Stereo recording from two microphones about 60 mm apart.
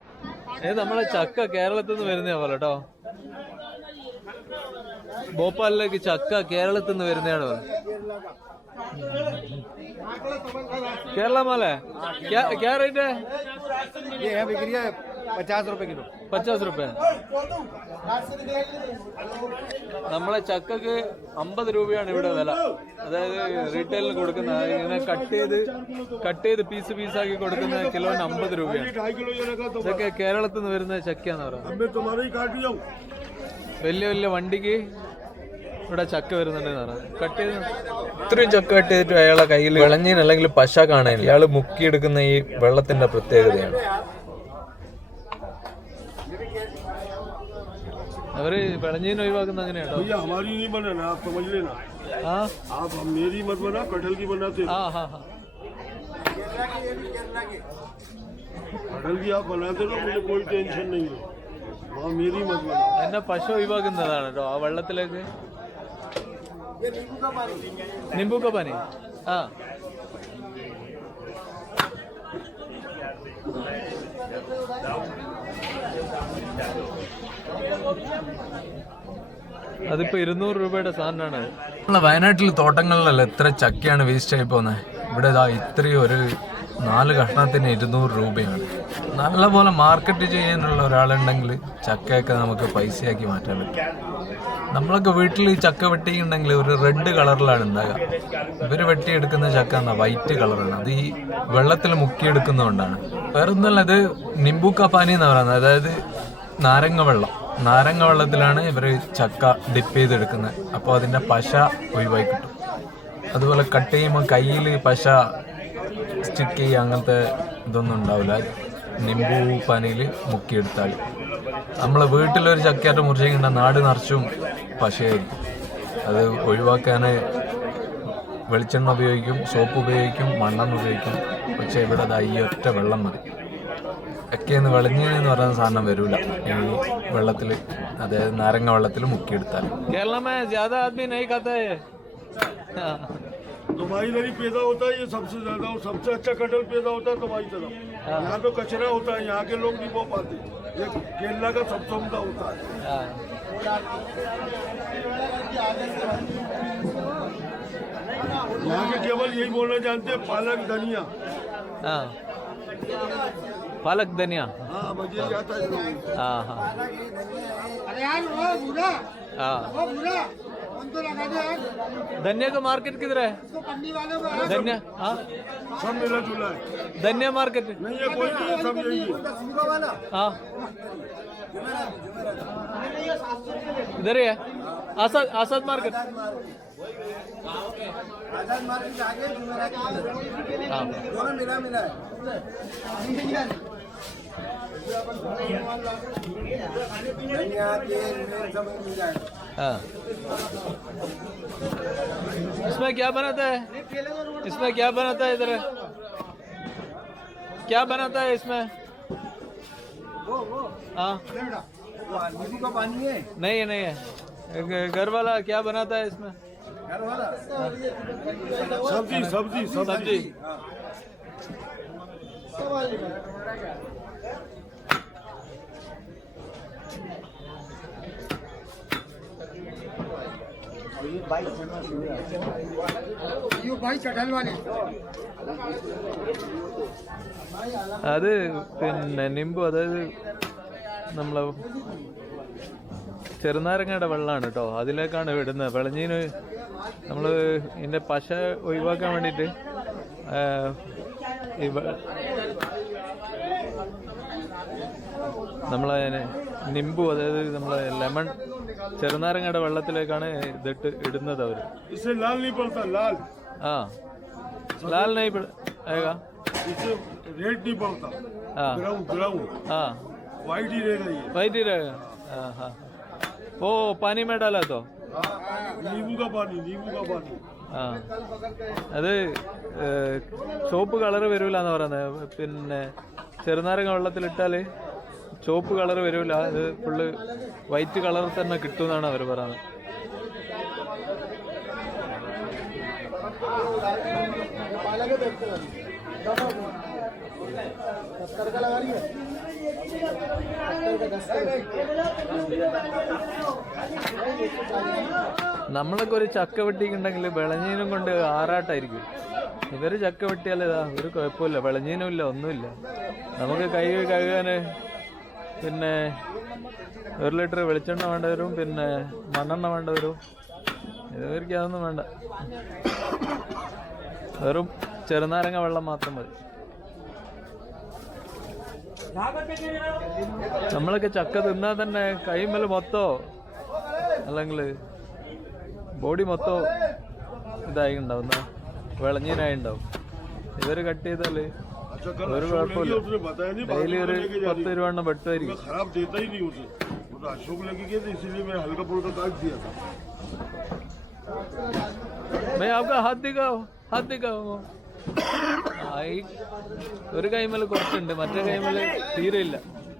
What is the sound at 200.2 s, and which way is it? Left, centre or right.
Speech, right.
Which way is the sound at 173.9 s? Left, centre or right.
Centre.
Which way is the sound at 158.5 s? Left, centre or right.
Centre.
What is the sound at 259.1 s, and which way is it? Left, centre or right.
Speech, left.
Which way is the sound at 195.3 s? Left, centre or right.
Right.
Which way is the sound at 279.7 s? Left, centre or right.
Left.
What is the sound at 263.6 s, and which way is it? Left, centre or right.
Speech, left.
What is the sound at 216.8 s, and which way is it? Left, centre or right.
Speech, right.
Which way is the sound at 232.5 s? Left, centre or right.
Right.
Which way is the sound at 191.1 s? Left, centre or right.
Right.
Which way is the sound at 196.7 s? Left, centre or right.
Right.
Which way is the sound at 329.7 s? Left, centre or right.
Centre.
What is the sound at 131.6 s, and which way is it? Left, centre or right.
Speech, centre.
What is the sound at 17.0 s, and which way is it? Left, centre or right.
A man's voice, right.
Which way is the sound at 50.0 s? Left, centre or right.
Right.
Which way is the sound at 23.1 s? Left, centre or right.
Centre.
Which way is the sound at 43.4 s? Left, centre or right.
Right.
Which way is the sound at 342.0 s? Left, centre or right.
Centre.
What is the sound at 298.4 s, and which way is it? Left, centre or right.
Speech, right.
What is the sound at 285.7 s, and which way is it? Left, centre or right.
A man's voice, left.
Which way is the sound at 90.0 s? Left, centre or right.
Centre.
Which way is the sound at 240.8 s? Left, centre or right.
Right.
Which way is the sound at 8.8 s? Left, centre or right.
Right.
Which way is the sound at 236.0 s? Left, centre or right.
Right.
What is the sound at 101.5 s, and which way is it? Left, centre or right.
A man's voice, centre.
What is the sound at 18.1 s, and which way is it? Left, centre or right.
A man's voice, right.